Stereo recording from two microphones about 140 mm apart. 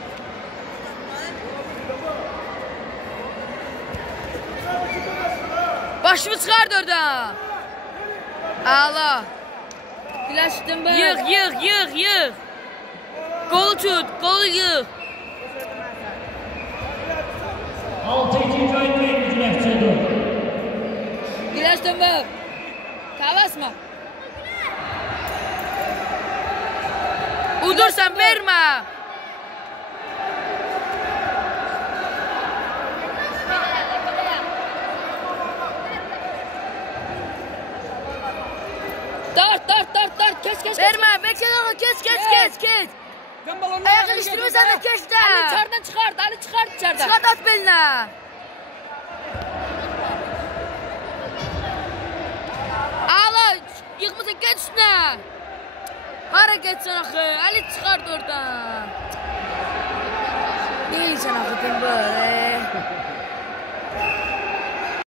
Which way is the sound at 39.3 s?
65° right (ahead or behind).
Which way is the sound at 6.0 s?
Centre (ahead or behind).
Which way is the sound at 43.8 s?
20° left (ahead or behind).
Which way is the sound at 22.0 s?
90° right.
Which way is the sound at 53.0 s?
35° left (ahead or behind).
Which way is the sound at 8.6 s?
Centre (ahead or behind).